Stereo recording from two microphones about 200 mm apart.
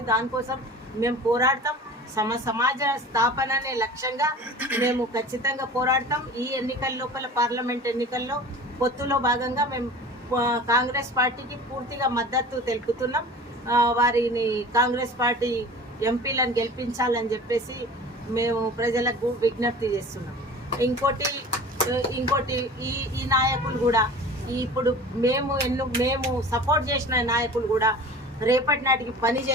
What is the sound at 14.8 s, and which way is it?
Speech, 15° right (ahead or behind).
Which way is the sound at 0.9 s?
15° right (ahead or behind).